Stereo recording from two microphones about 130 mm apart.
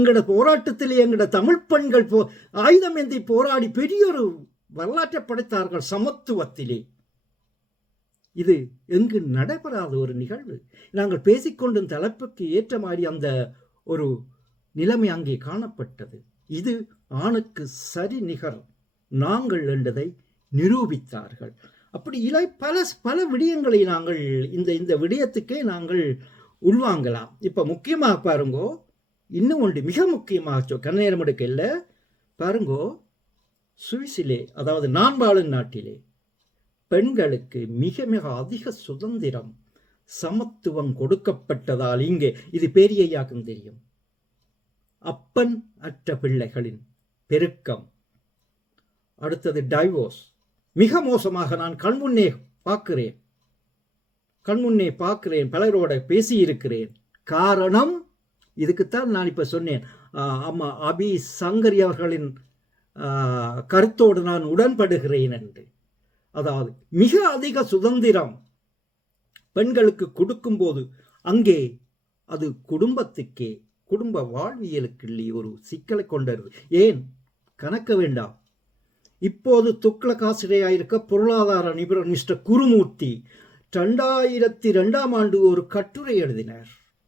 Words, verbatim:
எங்களோட போராட்டத்திலே எங்களோட தமிழ் பெண்கள் போ ஆயுதம் ஏந்தி போராடி பெரியொரு வரலாற்றை படைத்தார்கள் சமத்துவத்திலே. இது எங்கு நடைபெறாத ஒரு நிகழ்வு. நாங்கள் பேசிக்கொண்டும் தலைப்புக்கு ஏற்ற மாதிரி அந்த ஒரு நிலைமை அங்கே காணப்பட்டது. இது ஆணுக்கு சரி நிகர் நாங்கள் என்றதை நிரூபித்தார்கள். அப்படி இல்லை பல பல விடயங்களை நாங்கள் இந்த இந்த விடயத்துக்கே நாங்கள் உள்வாங்கலாம். இப்போ முக்கியமாக பாருங்கோ, இன்னும் ஒன்று மிக முக்கியமாக கண்ணேரம் எடுக்க இல்லை பாருங்கோ, சுவிஸிலே அதாவது நான் வாழும் நாட்டிலே பெண்களுக்கு மிக மிக அதிக சுதந்திரம் சமத்துவம் கொடுக்கப்பட்டதால் இங்கே இது பெரியையாக்கும் தெரியும். அப்பன் அற்ற பிள்ளைகளின் பெருக்கம், அடுத்தது டைவோர்ஸ் மிக மோசமாக நான் கண்முன்னே பார்க்கிறேன் கண்முன்னே பார்க்கிறேன் பலரோட பேசியிருக்கிறேன். காரணம் இதுக்குத்தான் நான் இப்போ சொன்னேன். அம்மா அபி சங்கரி அவர்களின் கருத்தோடு நான் உடன்படுகிறேன் என்று. அதாவது மிக அதிக சுதந்திரம் பெண்களுக்கு கொடுக்கும்போது அங்கே அது குடும்பத்துக்கே குடும்ப வாழ்வியலுக்கு ஒரு சிக்கலை கொண்டது. ஏன் கணக்க வேண்டாம். இப்போது துக்ளக் ஆசிரியராயிருக்க பொருளாதார நிபுணர் மிஸ்டர் குருமூர்த்தி ரெண்டாயிரத்தி ரெண்டாம் ஆண்டு ஒரு கட்டுரை எழுதினார்.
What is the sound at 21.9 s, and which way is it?
Speech, 25° left (ahead or behind).